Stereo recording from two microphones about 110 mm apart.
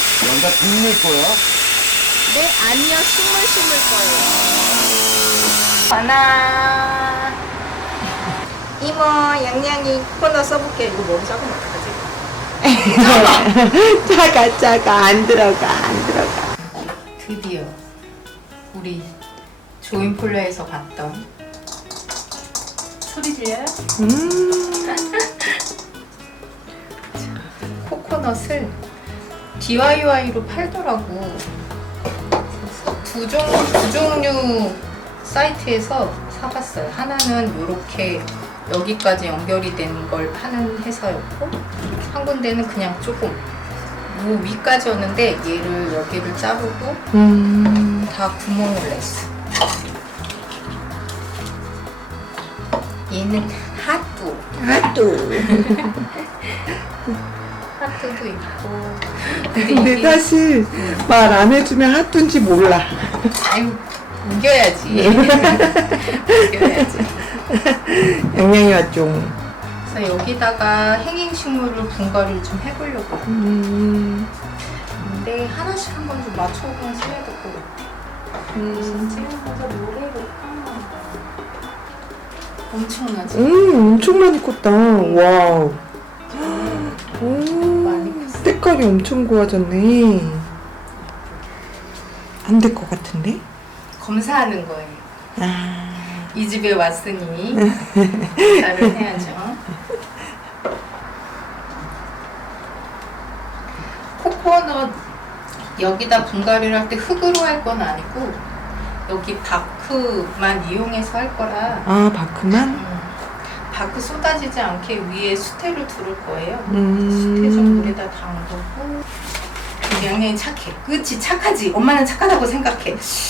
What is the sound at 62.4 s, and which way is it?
A woman's voice, 15° right (ahead or behind).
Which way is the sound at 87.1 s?
Centre (ahead or behind).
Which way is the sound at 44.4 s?
Centre (ahead or behind).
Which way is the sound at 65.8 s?
Centre (ahead or behind).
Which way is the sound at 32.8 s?
Centre (ahead or behind).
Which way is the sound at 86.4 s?
Centre (ahead or behind).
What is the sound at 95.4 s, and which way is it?
A woman's voice, centre (ahead or behind).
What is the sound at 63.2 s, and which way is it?
Speech, 5° left (ahead or behind).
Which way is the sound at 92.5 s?
Centre (ahead or behind).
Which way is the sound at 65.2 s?
15° right (ahead or behind).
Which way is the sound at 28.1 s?
Centre (ahead or behind).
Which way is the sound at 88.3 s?
5° right (ahead or behind).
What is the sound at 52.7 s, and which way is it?
Chopping, centre (ahead or behind).